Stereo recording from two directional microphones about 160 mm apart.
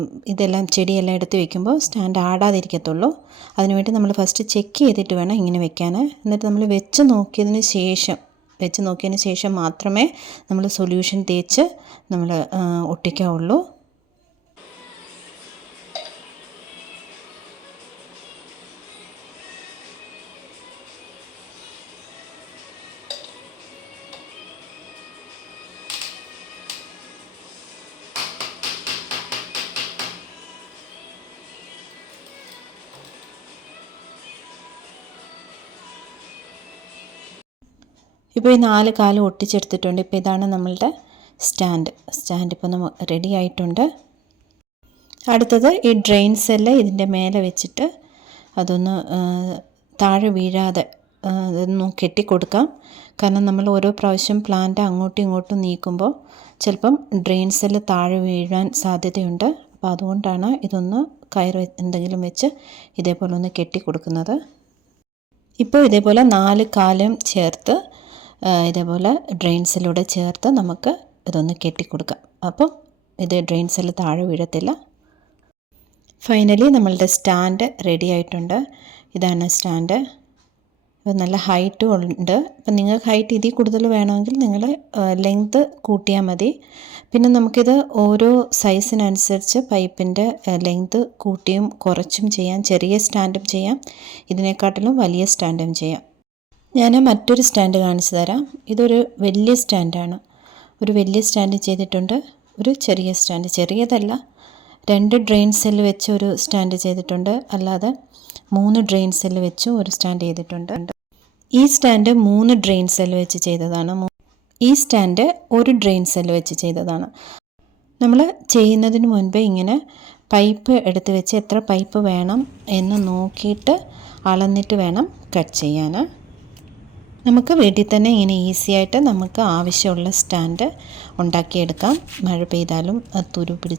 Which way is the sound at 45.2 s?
45° right (ahead or behind).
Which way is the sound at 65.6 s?
45° right (ahead or behind).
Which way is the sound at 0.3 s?
35° right (ahead or behind).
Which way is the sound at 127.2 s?
45° right (ahead or behind).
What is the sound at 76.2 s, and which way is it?
A woman's voice, 55° right (ahead or behind).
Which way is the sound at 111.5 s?
45° right (ahead or behind).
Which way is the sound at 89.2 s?
40° right (ahead or behind).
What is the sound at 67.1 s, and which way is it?
A woman's voice, 40° right (ahead or behind).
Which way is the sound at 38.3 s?
35° right (ahead or behind).